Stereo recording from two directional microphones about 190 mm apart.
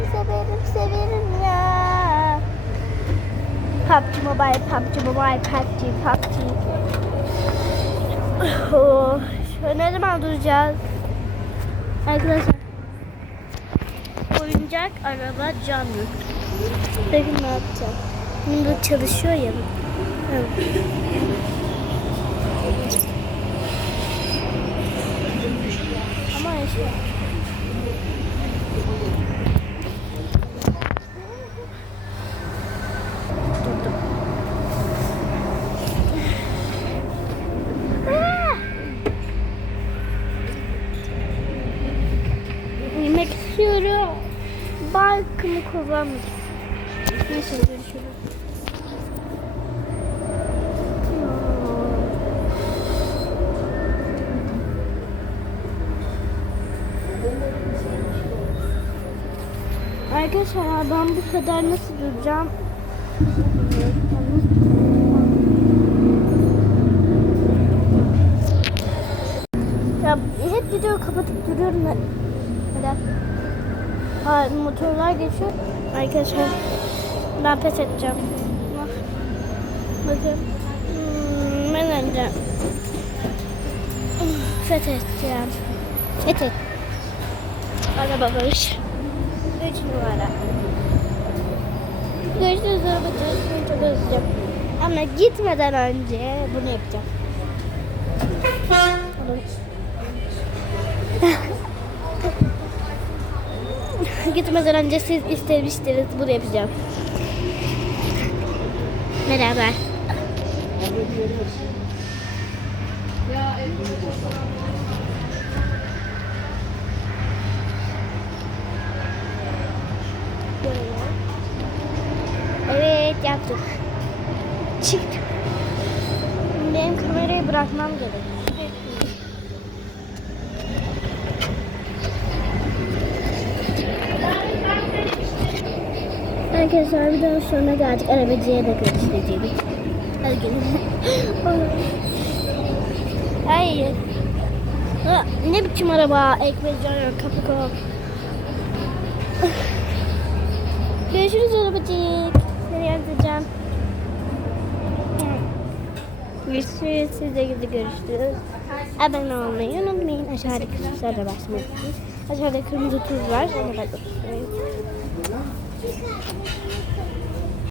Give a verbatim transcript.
Severim severim ya. P U B G Mobile, P U B G Mobile, P U B G, P U B G. Oh, ne zaman duracağız? Arkadaşlar. Oyuncak araba canlı. Bakın ne yapacağım. Bunda çalışıyor ya. Evet. Ama işte. Durdum. Yemek istiyorum. Barkımı kullanmak. Neyse görüşürüz. Arkadaşlar ben bu kadar nasıl duracağım? Ya hep videoyu kapatıp duruyorum ben. Neden? Ha, motorlar geçiyor. Arkadaşlar ben pes edeceğim. Bakın. Hmm, ben önce fethedeceğim. Fethet. Araba barış. üç numara. Görüşürüz araba çalışmayı çok özleyeceğim. Ama gitmeden önce bunu yapacağım. Gitmeden önce siz istemiştiniz, bunu yapacağım. Merhaba. Evet, yaptık. Çıktık. Benim kamerayı bırakmam gerek. Arkadaşlar bir daha sonra geldik. Arabacıya da görüşeceğiz. Hadi gelin. Hayır. Ha, ne biçim araba? Ekmekcan yok, kapı kop. Görüşürüz arabacık. Seni yazacağım. Görüşürüz. Siz de görüşürüz. Abone olmayı unutmayın. Aşağıda kırmızılara basmayı. Aşağıda kırmızı tuz var. Ona da basmayın.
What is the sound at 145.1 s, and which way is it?
A child's voice, 30° right (ahead or behind).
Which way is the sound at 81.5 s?
5° right (ahead or behind).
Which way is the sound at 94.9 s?
5° left (ahead or behind).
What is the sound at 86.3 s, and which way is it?
Speech, 30° left (ahead or behind).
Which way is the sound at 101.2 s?
5° right (ahead or behind).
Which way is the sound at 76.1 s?
10° right (ahead or behind).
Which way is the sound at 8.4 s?
Centre (ahead or behind).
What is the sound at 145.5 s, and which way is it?
A woman's voice, 5° right (ahead or behind).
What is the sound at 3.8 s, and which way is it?
Speech, 10° left (ahead or behind).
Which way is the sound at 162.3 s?
20° left (ahead or behind).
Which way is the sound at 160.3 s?
15° left (ahead or behind).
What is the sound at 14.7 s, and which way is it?
Speech, 10° left (ahead or behind).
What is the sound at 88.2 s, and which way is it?
Speech, 20° right (ahead or behind).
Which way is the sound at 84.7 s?
10° left (ahead or behind).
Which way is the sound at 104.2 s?
5° right (ahead or behind).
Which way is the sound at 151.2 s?
35° right (ahead or behind).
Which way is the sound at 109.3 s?
Centre (ahead or behind).